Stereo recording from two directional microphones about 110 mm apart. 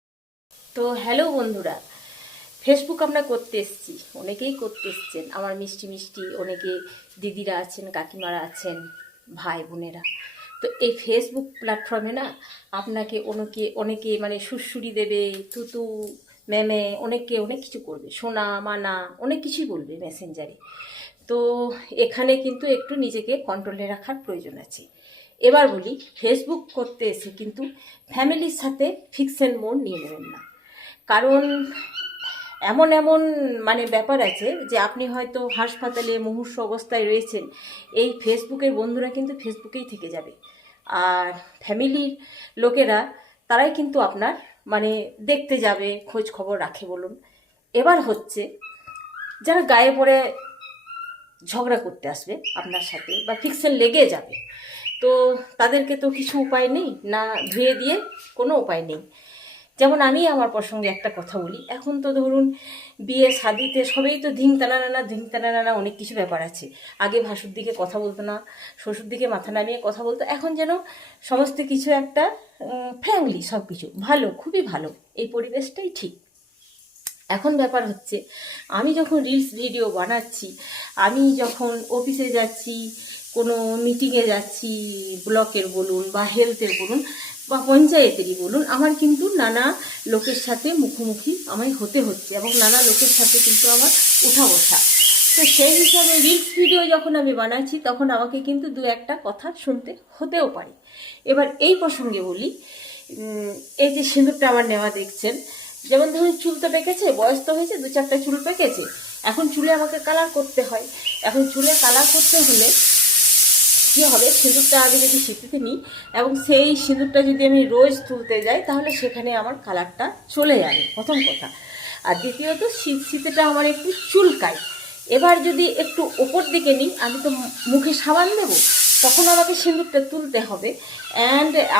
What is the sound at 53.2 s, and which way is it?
A woman's voice, 45° right (ahead or behind).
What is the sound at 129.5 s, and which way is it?
Speech, 35° right (ahead or behind).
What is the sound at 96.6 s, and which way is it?
Speech, 40° right (ahead or behind).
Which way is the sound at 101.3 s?
35° right (ahead or behind).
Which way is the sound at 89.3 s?
35° right (ahead or behind).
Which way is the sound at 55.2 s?
35° right (ahead or behind).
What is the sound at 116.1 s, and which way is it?
Speech, 35° right (ahead or behind).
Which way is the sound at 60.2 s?
35° right (ahead or behind).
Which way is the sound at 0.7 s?
35° right (ahead or behind).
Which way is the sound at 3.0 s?
35° right (ahead or behind).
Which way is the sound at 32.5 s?
35° right (ahead or behind).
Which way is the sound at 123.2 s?
35° right (ahead or behind).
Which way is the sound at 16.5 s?
35° right (ahead or behind).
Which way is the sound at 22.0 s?
35° right (ahead or behind).